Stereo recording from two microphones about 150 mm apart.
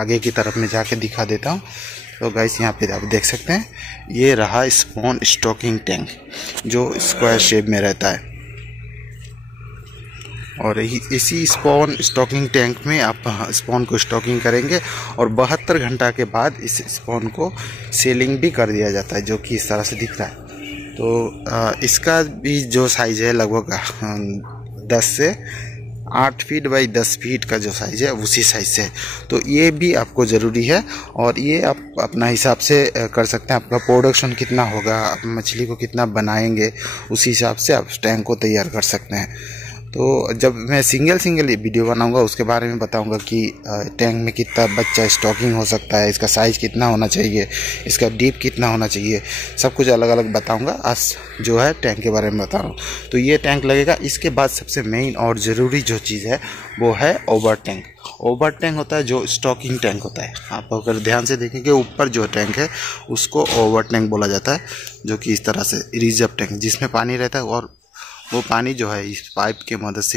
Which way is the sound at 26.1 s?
15° right (ahead or behind).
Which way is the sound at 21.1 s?
10° right (ahead or behind).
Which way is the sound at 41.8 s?
5° right (ahead or behind).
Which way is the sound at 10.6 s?
10° right (ahead or behind).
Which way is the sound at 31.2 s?
25° right (ahead or behind).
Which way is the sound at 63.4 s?
10° left (ahead or behind).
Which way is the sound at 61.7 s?
10° left (ahead or behind).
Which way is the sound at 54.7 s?
15° right (ahead or behind).